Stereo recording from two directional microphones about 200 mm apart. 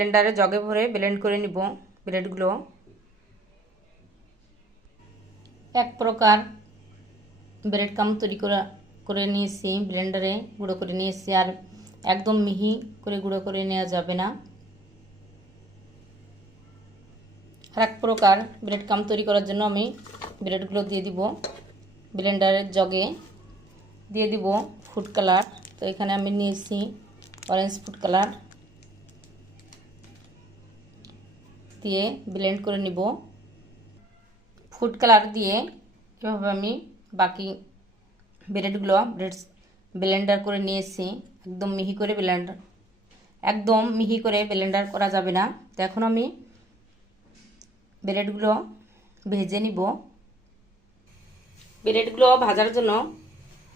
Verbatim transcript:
ব্লেন্ডারে জগে ভরে ব্লেন্ড করে নিব ব্রেডগুলো। এক প্রকার ব্রেড কাম তৈরি করা করে নিয়েছি, ব্লেন্ডারে গুঁড়ো করে নিয়েছি। আর একদম মিহি করে গুঁড়ো করে নেওয়া যাবে না। আর এক প্রকার ব্রেড কাম তৈরি করার জন্য আমি ব্রেডগুলো দিয়ে দিব ব্লেন্ডারের জগে, দিয়ে দিব ফুড কালার। তো এখানে আমি নিয়েছি অরেঞ্জ ফুড কালার, দিয়ে ব্লেন্ড করে নিব। ফুড কালার দিয়ে এভাবে আমি বাকি ব্রেডগুলো ব্রেড ব্লেন্ডার করে নিয়েছি। একদম মিহি করে ব্লেন্ডার একদম মিহি করে ব্লেন্ডার করা যাবে না। তো এখন আমি ব্রেডগুলো ভেজে নিব। ব্রেডগুলো ভাজার জন্য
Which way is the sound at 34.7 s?
15° right (ahead or behind).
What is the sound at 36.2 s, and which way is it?
A woman's voice, 15° right (ahead or behind).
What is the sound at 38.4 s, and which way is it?
A woman's voice, 15° right (ahead or behind).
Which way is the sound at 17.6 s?
20° right (ahead or behind).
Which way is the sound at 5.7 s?
20° right (ahead or behind).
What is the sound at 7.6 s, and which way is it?
Speech, 15° right (ahead or behind).